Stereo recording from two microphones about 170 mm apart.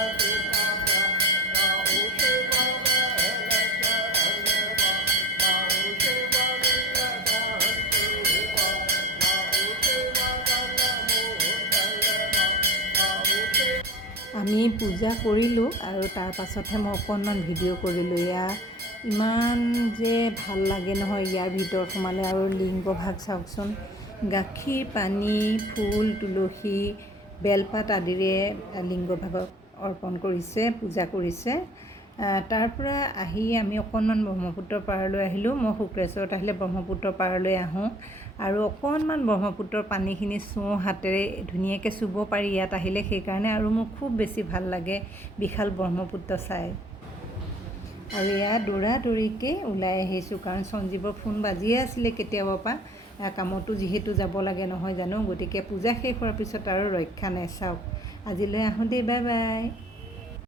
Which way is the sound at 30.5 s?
15° left (ahead or behind).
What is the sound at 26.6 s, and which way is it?
A woman's voice, 15° left (ahead or behind).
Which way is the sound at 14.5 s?
25° left (ahead or behind).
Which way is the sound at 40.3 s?
10° left (ahead or behind).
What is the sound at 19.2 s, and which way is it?
Music, 30° left (ahead or behind).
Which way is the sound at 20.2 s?
30° left (ahead or behind).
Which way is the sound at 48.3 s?
20° left (ahead or behind).